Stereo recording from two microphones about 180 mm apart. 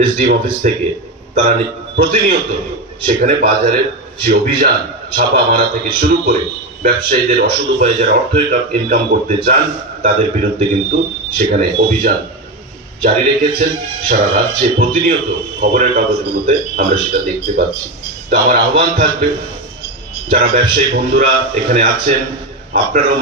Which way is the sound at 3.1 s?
50° right (ahead or behind).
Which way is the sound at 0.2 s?
50° right (ahead or behind).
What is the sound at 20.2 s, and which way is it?
A man's voice, 50° right (ahead or behind).